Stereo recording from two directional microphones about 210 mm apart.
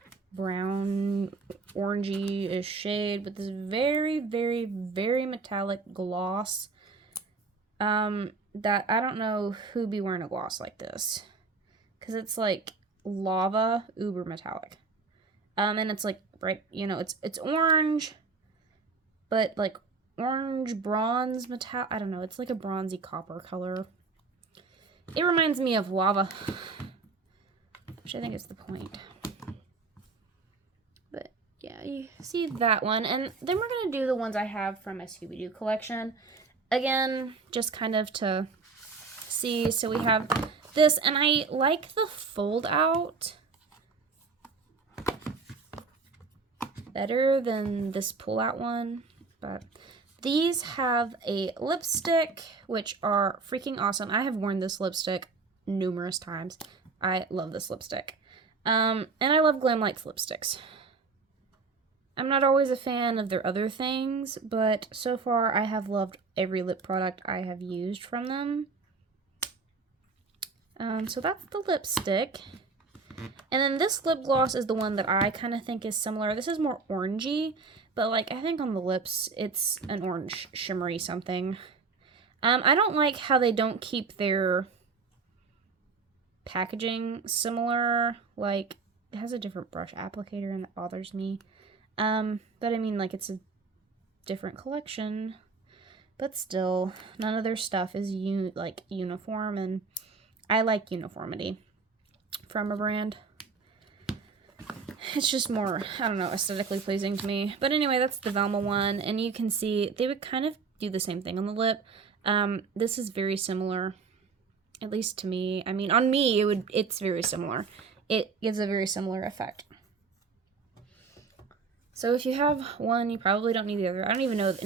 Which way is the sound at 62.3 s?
25° right (ahead or behind).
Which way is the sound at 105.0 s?
25° right (ahead or behind).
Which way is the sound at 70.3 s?
25° right (ahead or behind).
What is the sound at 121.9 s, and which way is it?
Speech, 20° right (ahead or behind).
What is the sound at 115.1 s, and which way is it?
Speech, 25° right (ahead or behind).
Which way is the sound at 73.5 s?
20° right (ahead or behind).